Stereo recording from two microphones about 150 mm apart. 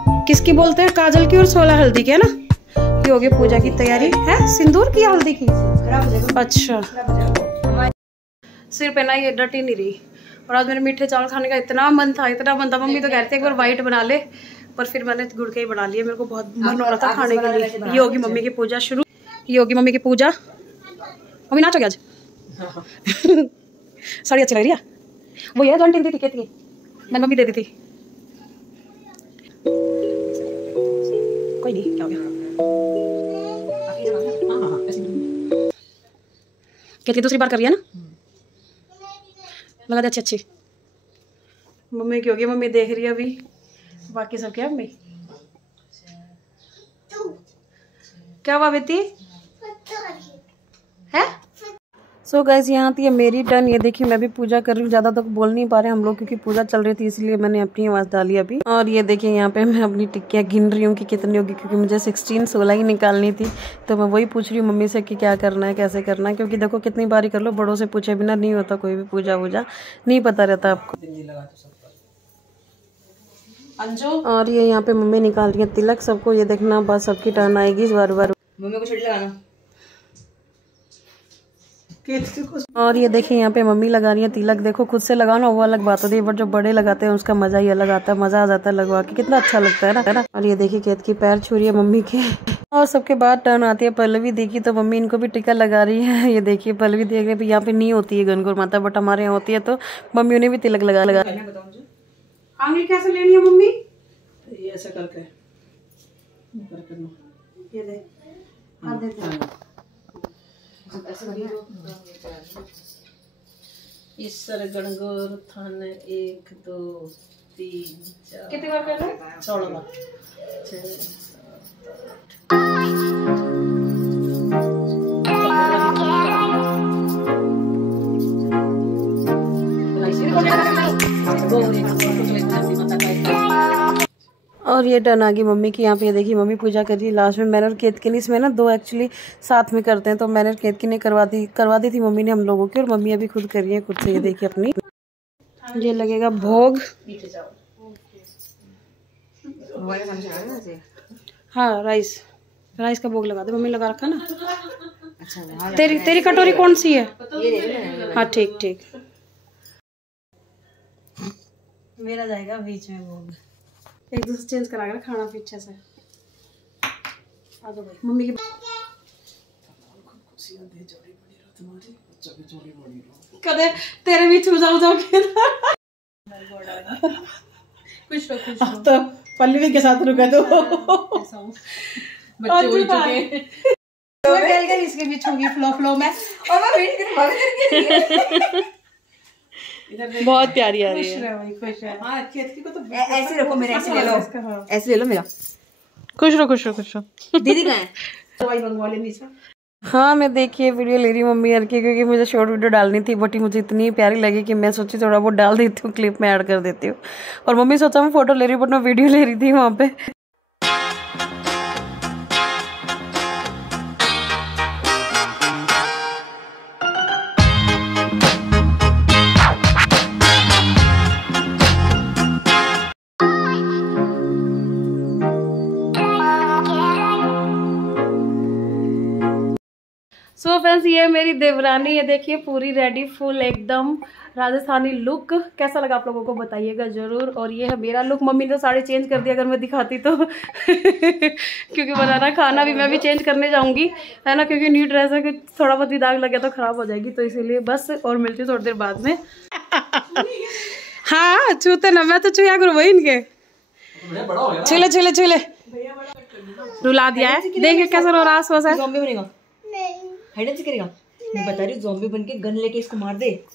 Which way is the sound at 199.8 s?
10° right (ahead or behind).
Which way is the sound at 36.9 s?
Centre (ahead or behind).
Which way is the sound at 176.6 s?
35° right (ahead or behind).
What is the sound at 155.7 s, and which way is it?
Speech, 5° left (ahead or behind).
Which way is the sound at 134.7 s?
15° right (ahead or behind).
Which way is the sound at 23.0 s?
Centre (ahead or behind).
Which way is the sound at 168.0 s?
20° left (ahead or behind).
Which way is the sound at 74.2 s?
20° right (ahead or behind).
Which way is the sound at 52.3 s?
15° right (ahead or behind).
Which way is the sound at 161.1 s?
30° left (ahead or behind).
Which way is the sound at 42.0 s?
5° right (ahead or behind).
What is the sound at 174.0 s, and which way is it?
Speech, 10° right (ahead or behind).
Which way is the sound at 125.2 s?
Centre (ahead or behind).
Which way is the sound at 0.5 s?
20° right (ahead or behind).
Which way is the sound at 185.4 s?
5° left (ahead or behind).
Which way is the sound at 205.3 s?
5° left (ahead or behind).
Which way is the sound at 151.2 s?
5° left (ahead or behind).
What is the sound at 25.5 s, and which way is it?
A woman's voice, 25° left (ahead or behind).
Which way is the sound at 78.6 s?
75° left (ahead or behind).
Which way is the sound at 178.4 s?
40° right (ahead or behind).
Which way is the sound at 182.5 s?
15° right (ahead or behind).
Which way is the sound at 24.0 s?
5° right (ahead or behind).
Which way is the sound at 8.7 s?
5° left (ahead or behind).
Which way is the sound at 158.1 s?
5° left (ahead or behind).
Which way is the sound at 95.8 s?
5° right (ahead or behind).